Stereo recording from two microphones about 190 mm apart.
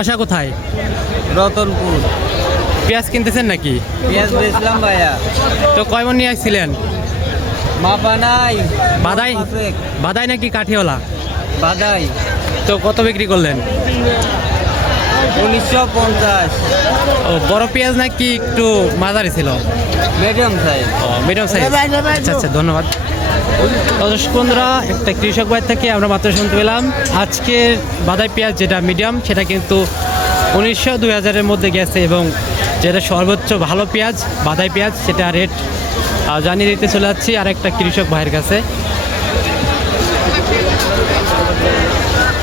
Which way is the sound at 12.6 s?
5° right (ahead or behind).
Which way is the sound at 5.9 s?
Centre (ahead or behind).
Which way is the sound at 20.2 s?
35° right (ahead or behind).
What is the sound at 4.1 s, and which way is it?
Speech, 35° right (ahead or behind).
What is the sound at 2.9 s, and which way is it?
Speech, centre (ahead or behind).